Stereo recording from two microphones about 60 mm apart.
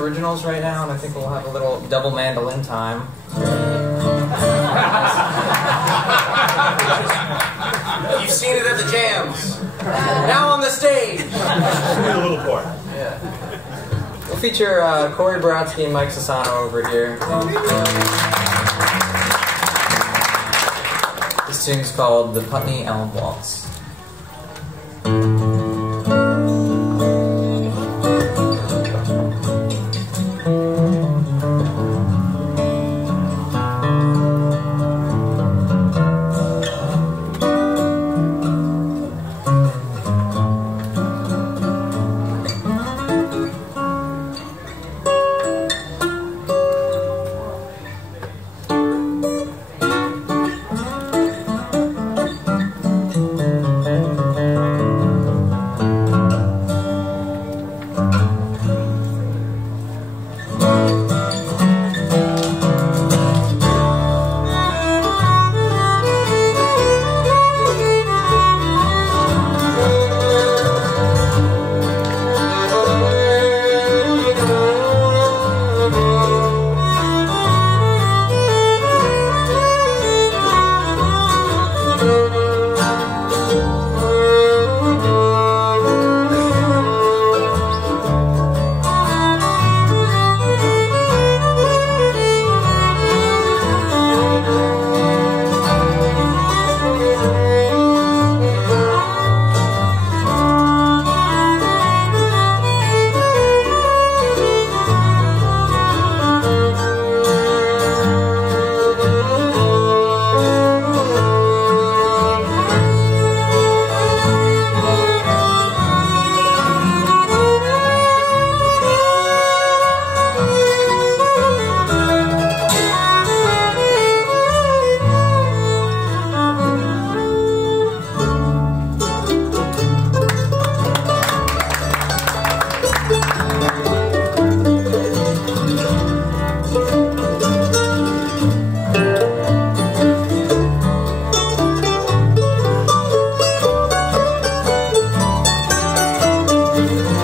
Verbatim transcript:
originals right now, and I think we'll have a little double mandolin time. You've seen it at the jams. Now on the stage. A little part. Yeah. We'll feature uh, Corey Baratsky and Mike Sassano over here. This tune's called the Putney Elm Waltz.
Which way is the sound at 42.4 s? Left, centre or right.
Centre.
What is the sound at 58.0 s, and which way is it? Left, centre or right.
Music, centre.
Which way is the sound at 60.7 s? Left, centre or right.
Centre.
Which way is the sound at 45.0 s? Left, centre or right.
Centre.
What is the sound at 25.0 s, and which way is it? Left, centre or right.
Music, centre.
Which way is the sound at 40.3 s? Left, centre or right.
Centre.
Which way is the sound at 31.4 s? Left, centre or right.
Centre.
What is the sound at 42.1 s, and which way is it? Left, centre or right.
Music, centre.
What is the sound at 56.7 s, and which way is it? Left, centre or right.
Music, right.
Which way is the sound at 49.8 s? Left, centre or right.
Centre.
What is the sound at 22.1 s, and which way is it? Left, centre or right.
Speech, centre.